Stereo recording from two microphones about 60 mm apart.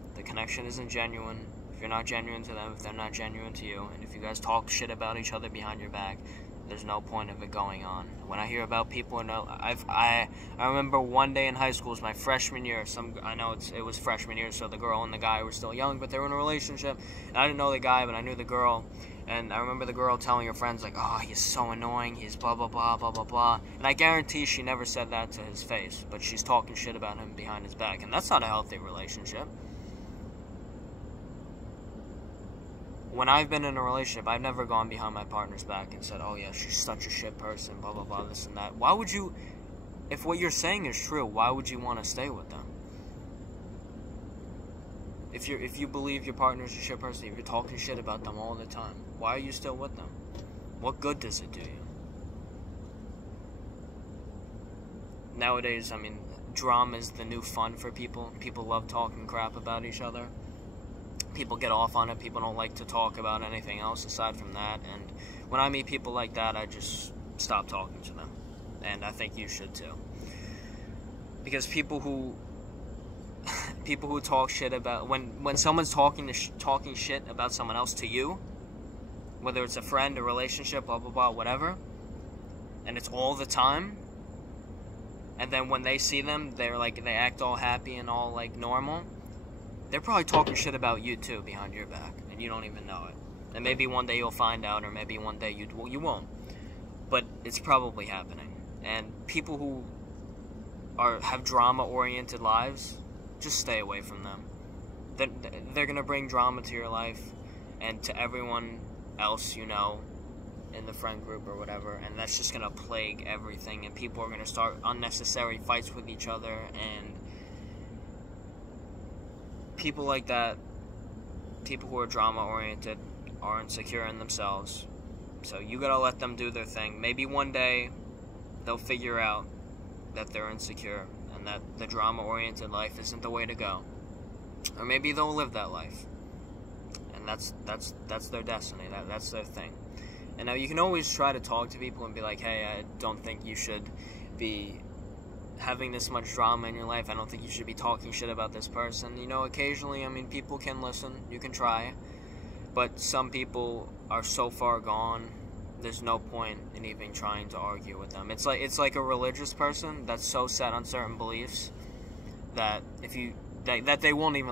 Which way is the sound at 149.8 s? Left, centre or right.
Right.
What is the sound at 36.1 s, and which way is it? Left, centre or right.
Speech, right.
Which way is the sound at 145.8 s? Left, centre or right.
Right.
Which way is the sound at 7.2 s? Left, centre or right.
Right.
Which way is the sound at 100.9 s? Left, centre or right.
Right.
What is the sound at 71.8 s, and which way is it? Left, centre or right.
Speech, right.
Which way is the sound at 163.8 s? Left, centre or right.
Right.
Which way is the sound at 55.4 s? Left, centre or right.
Right.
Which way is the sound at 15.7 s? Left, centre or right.
Right.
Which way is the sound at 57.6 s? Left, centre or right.
Right.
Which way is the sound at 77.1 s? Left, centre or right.
Right.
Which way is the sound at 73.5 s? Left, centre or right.
Right.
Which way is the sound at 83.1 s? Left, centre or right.
Right.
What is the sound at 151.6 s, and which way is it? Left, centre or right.
Speech, right.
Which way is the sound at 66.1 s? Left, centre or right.
Right.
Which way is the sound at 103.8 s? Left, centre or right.
Right.